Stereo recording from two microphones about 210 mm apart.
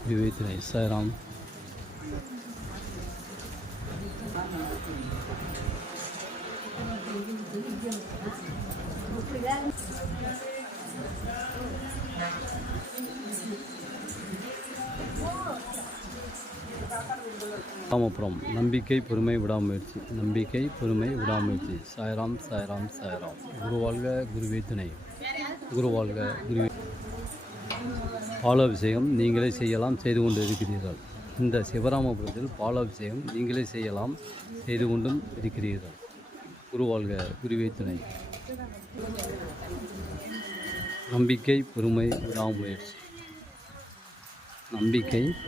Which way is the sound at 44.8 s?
5° left (ahead or behind).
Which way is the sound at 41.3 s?
5° left (ahead or behind).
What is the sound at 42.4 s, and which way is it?
Speech, 5° left (ahead or behind).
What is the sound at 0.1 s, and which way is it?
Speech, 5° left (ahead or behind).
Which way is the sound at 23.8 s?
5° left (ahead or behind).